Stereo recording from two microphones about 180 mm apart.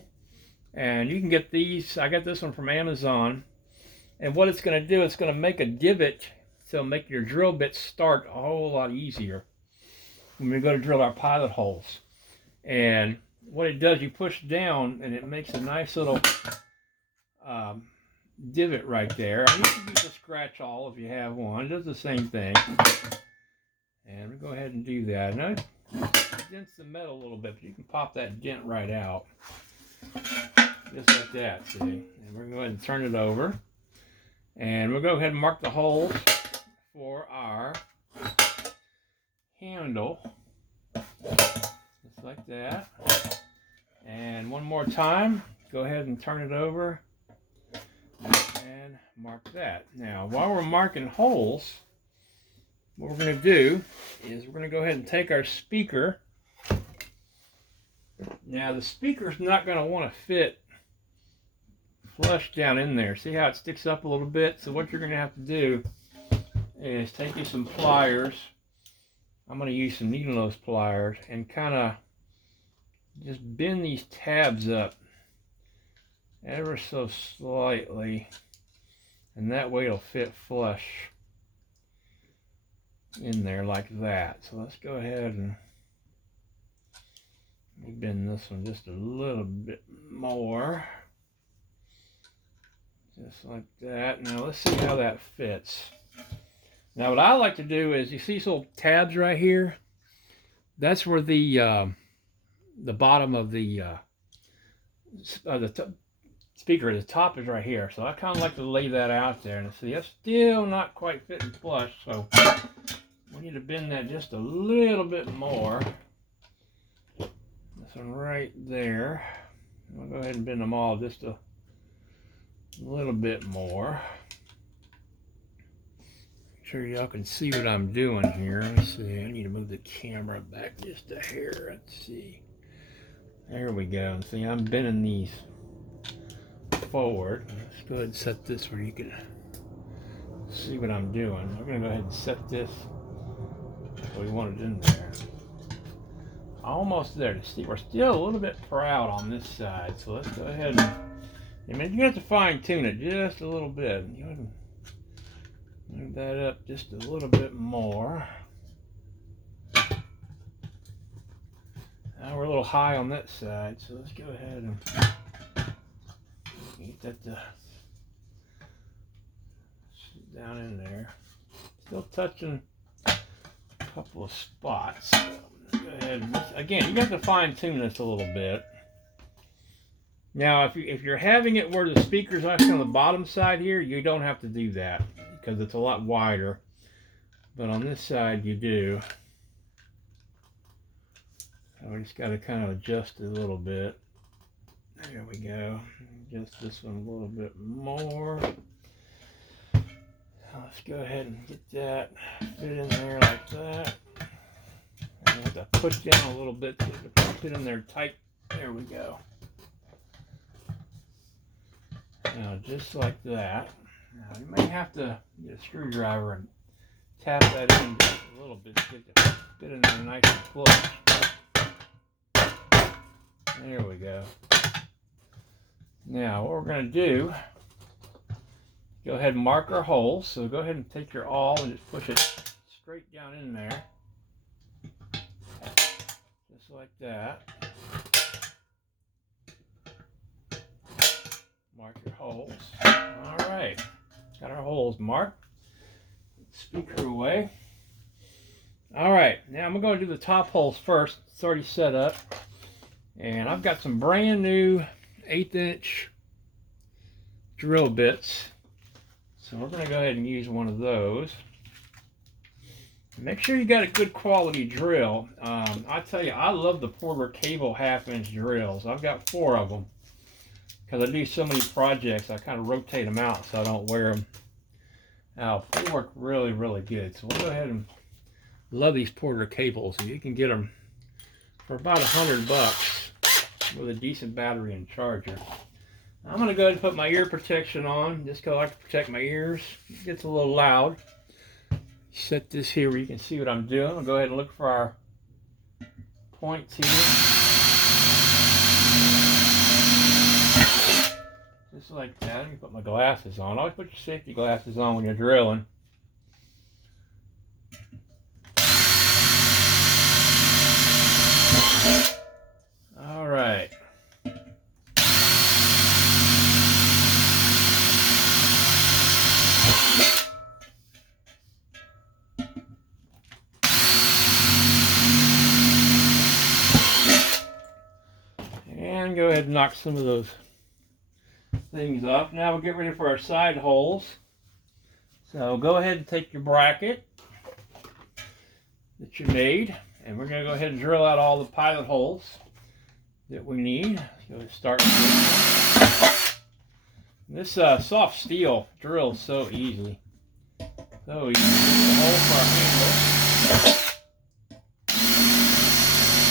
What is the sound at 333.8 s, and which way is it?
Speech, 50° left (ahead or behind).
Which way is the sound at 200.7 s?
45° left (ahead or behind).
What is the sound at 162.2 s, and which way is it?
Speech, 35° left (ahead or behind).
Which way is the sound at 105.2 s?
50° left (ahead or behind).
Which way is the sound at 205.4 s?
35° left (ahead or behind).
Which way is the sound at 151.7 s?
40° left (ahead or behind).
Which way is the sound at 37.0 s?
50° left (ahead or behind).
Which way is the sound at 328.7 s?
40° left (ahead or behind).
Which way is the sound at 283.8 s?
50° left (ahead or behind).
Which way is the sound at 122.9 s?
50° left (ahead or behind).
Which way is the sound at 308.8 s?
Centre (ahead or behind).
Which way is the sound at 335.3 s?
15° left (ahead or behind).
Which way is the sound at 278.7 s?
55° left (ahead or behind).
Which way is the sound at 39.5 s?
35° left (ahead or behind).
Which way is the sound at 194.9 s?
45° left (ahead or behind).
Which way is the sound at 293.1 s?
35° left (ahead or behind).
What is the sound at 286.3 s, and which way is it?
Speech, 40° left (ahead or behind).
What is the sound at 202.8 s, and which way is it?
Speech, 35° left (ahead or behind).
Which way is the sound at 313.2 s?
20° left (ahead or behind).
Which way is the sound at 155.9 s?
45° left (ahead or behind).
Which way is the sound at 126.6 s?
55° left (ahead or behind).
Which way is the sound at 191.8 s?
45° left (ahead or behind).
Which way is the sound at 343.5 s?
40° left (ahead or behind).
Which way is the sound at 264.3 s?
50° left (ahead or behind).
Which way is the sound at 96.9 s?
45° left (ahead or behind).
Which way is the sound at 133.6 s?
45° left (ahead or behind).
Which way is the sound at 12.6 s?
60° left (ahead or behind).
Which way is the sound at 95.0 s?
50° left (ahead or behind).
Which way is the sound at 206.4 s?
40° left (ahead or behind).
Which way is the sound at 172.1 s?
35° left (ahead or behind).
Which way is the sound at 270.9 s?
40° left (ahead or behind).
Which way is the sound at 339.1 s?
50° left (ahead or behind).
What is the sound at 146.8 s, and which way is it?
Speech, 35° left (ahead or behind).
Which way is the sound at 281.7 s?
55° left (ahead or behind).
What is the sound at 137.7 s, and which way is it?
Speech, 50° left (ahead or behind).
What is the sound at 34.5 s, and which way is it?
Speech, 50° left (ahead or behind).